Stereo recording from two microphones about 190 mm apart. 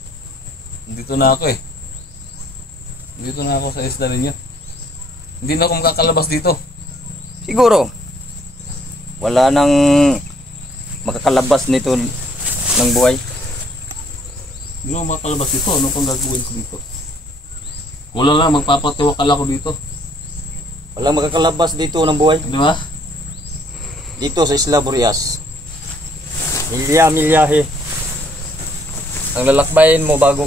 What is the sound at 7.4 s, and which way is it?
Speech, centre (ahead or behind).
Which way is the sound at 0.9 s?
55° left (ahead or behind).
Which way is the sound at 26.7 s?
15° right (ahead or behind).